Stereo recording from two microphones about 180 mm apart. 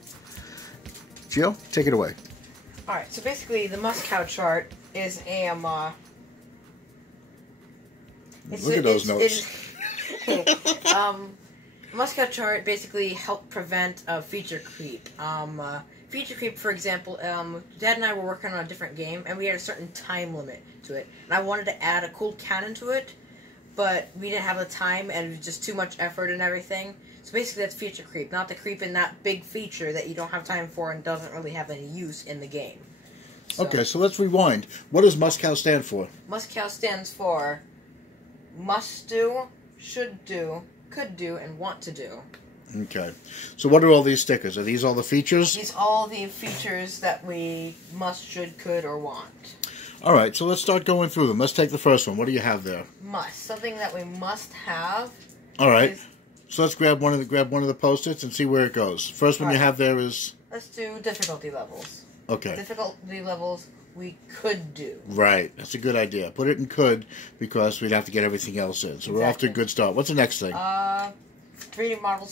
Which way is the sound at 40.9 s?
15° right (ahead or behind).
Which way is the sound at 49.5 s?
40° left (ahead or behind).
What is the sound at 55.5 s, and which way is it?
Speech, 45° left (ahead or behind).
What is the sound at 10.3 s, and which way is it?
Laughter, 40° left (ahead or behind).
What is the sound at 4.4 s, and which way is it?
Speech, centre (ahead or behind).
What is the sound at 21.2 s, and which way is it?
Speech, 15° right (ahead or behind).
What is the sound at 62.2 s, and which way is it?
Speech, 45° left (ahead or behind).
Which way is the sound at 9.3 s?
40° left (ahead or behind).